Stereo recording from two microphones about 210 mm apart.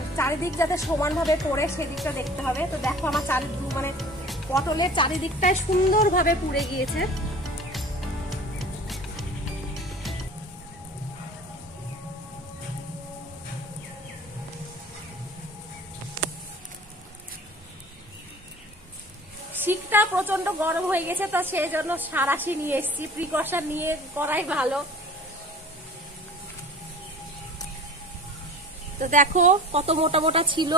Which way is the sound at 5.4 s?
35° left (ahead or behind).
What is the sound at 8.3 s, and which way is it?
Music, centre (ahead or behind).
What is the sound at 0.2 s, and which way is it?
Speech, 15° left (ahead or behind).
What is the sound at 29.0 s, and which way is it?
Speech, 35° right (ahead or behind).